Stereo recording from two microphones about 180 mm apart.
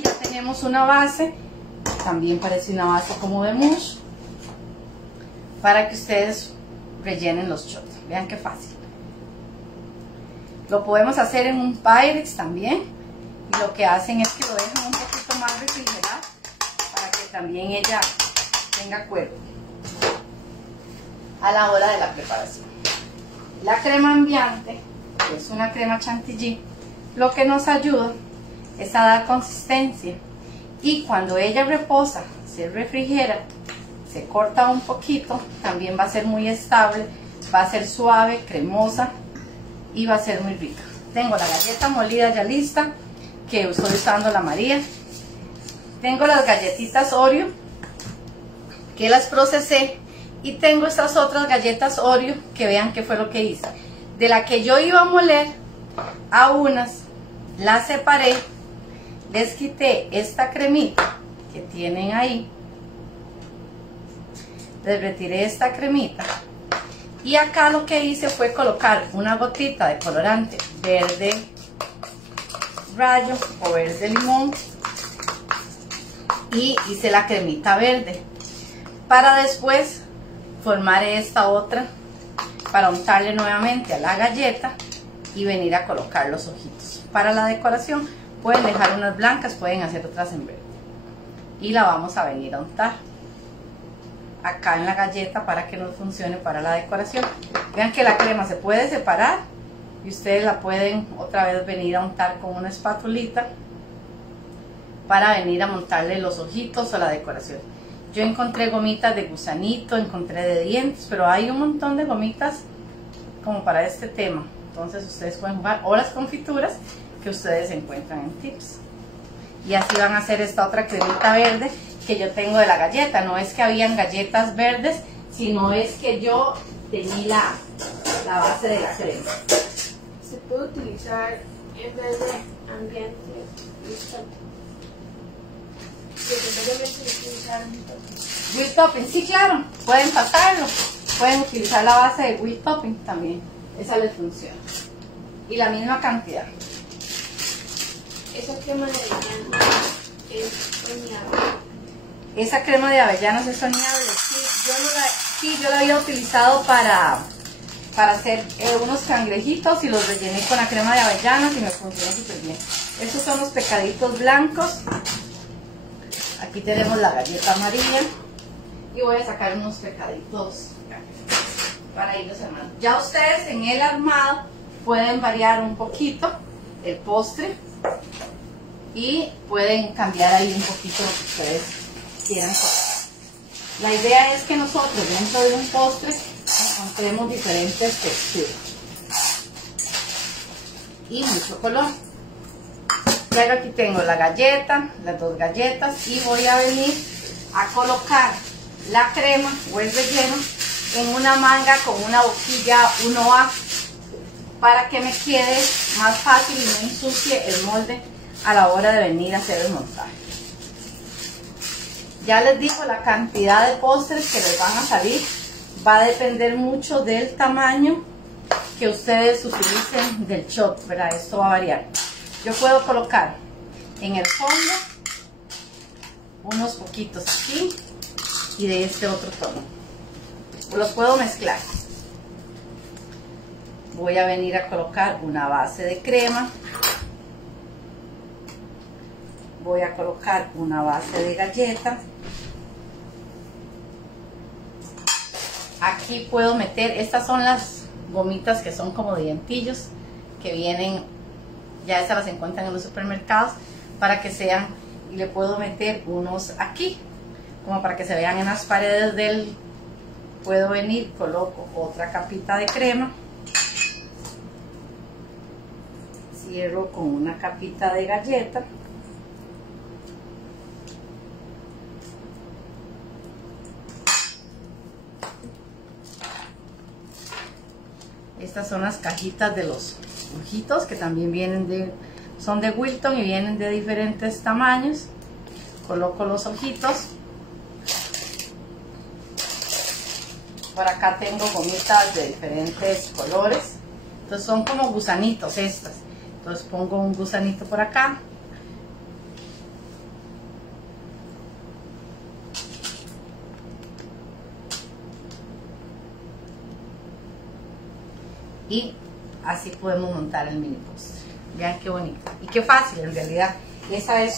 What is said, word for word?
Ya tenemos una base, también parece una base como de mousse, para que ustedes rellenen los chotos. Vean qué fácil. Lo podemos hacer en un Pyrex también, y lo que hacen es que lo dejan un poquito más refrigerado para que también ella tenga cuerpo a la hora de la preparación. La crema ambiante, que es una crema chantilly, lo que nos ayuda es a dar consistencia, y cuando ella reposa, se refrigera, se corta un poquito, también va a ser muy estable, va a ser suave, cremosa y va a ser muy rica. Tengo la galleta molida ya lista, que estoy usando la María. Tengo las galletitas Oreo, que las procesé, y tengo estas otras galletas Oreo, que vean qué fue lo que hice. De la que yo iba a moler, a unas las separé, les quité esta cremita que tienen ahí, les retiré esta cremita, y acá lo que hice fue colocar una gotita de colorante verde rayo o verde limón, y hice la cremita verde para después formar esta otra para untarle nuevamente a la galleta y venir a colocar los ojitos. Para la decoración pueden dejar unas blancas, pueden hacer otras en verde, y la vamos a venir a untar acá en la galleta para que nos funcione para la decoración. Vean que la crema se puede separar y ustedes la pueden otra vez venir a untar con una espatulita para venir a montarle los ojitos o la decoración. Yo encontré gomitas de gusanito, encontré de dientes, pero hay un montón de gomitas como para este tema. Entonces ustedes pueden jugar, o las confituras que ustedes encuentran en Tips. Y así van a hacer esta otra cremita verde que yo tengo de la galleta. No es que habían galletas verdes, sino es que yo tenía la, la base de la crema. Se puede utilizar en vez de ambiente. Wheel topping, sí, claro, pueden pasarlo. Pueden utilizar la base de wheel topping también, esa les funciona. Y la misma cantidad. Esa crema de avellanas es horneable. Esa crema de avellanas es horneable, sí. Yo, no la, sí, yo la había utilizado para, para hacer eh, unos cangrejitos y los rellené con la crema de avellanas y me funcionó súper bien. Estos son los pecaditos blancos. Aquí tenemos la galleta amarilla. Y voy a sacar unos pescaditos para irlos armando. Ya ustedes en el armado pueden variar un poquito el postre y pueden cambiar ahí un poquito lo que ustedes quieran comer. La idea es que nosotros dentro de un postre encontremos diferentes texturas y mucho color. Luego aquí tengo la galleta, las dos galletas, y voy a venir a colocar la crema o el relleno en una manga con una boquilla uno A para que me quede más fácil y no ensucie el molde a la hora de venir a hacer el montaje. Ya les digo, la cantidad de postres que les van a salir va a depender mucho del tamaño que ustedes utilicen del shot, ¿verdad? Esto va a variar. Yo puedo colocar en el fondo unos poquitos aquí y de este otro tono. Los puedo mezclar. Voy a venir a colocar una base de crema. Voy a colocar una base de galleta. Aquí puedo meter, estas son las gomitas que son como dientillos, que vienen, ya estas las encuentran en los supermercados, para que sean, y le puedo meter unos aquí, como para que se vean en las paredes del, puedo venir, coloco otra capita de crema, cierro con una capita de galleta, estas son las cajitas de los ojitos que también vienen de, son de Wilton y vienen de diferentes tamaños. Coloco los ojitos. Por acá tengo gomitas de diferentes colores. Entonces son como gusanitos estas. Entonces pongo un gusanito por acá. Y así podemos montar el mini postre. Vean qué bonito y qué fácil en realidad. Esa es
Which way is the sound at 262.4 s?
Centre (ahead or behind).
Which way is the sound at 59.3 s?
5° right (ahead or behind).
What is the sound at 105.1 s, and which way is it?
A woman's voice, 5° right (ahead or behind).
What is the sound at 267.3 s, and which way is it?
A woman's voice, 15° right (ahead or behind).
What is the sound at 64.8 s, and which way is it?
A woman's voice, centre (ahead or behind).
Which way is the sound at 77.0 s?
5° right (ahead or behind).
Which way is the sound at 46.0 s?
5° right (ahead or behind).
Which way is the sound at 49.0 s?
Centre (ahead or behind).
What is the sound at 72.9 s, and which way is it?
A woman's voice, 5° right (ahead or behind).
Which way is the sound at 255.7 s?
5° right (ahead or behind).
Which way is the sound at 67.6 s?
5° right (ahead or behind).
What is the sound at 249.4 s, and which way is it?
A woman's voice, centre (ahead or behind).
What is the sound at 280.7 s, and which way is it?
A woman's voice, centre (ahead or behind).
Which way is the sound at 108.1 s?
5° right (ahead or behind).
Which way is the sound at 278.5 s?
Centre (ahead or behind).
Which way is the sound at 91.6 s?
Centre (ahead or behind).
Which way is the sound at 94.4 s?
5° right (ahead or behind).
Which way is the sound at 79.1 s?
Centre (ahead or behind).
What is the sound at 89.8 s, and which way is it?
Speech, centre (ahead or behind).